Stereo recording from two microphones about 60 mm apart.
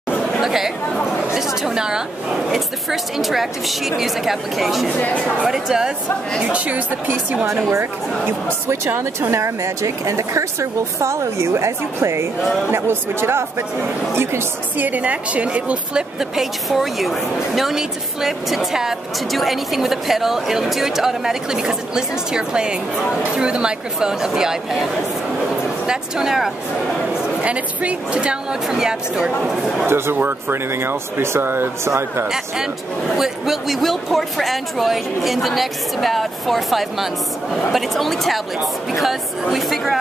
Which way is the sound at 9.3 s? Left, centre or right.
Right.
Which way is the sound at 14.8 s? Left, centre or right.
Right.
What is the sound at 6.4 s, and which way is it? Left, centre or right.
A woman's voice, right.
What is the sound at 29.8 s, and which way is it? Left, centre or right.
Speech, right.